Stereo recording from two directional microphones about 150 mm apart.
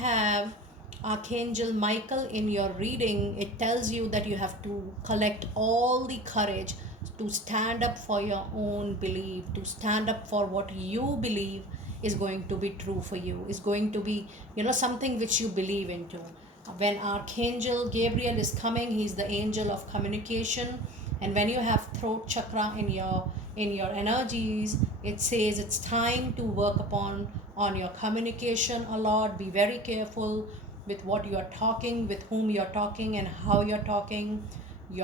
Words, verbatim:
have Archangel Michael in your reading, it tells you that you have to collect all the courage to stand up for your own belief, to stand up for what you believe is going to be true for you, is going to be, you know, something which you believe into. When Archangel Gabriel is coming, he's the angel of communication. And when you have throat chakra in your in your energies, it says it's time to work upon on your communication a lot. Be very careful with what you are talking, with whom you're talking, and how you're talking.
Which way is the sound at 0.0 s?
50° right (ahead or behind).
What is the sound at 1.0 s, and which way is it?
A woman's voice, 55° right (ahead or behind).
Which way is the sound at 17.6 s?
55° right (ahead or behind).